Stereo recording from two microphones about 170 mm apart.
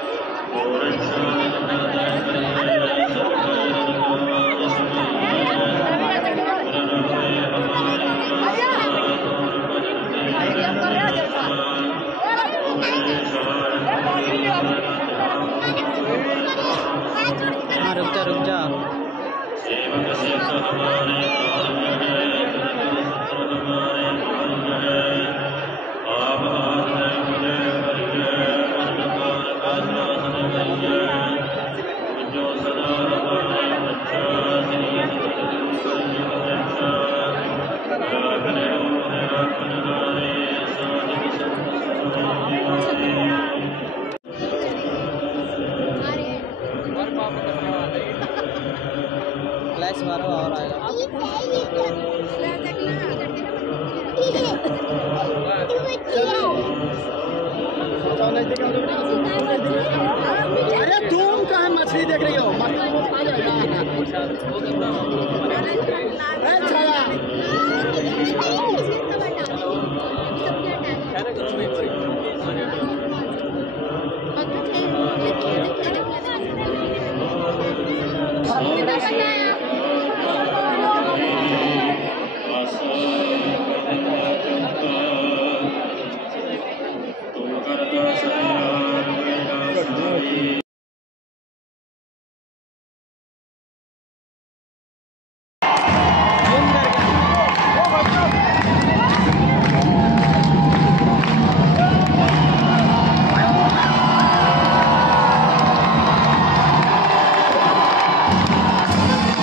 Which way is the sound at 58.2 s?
80° left.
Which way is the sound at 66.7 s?
65° left (ahead or behind).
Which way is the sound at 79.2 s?
75° right (ahead or behind).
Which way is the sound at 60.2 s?
90° left.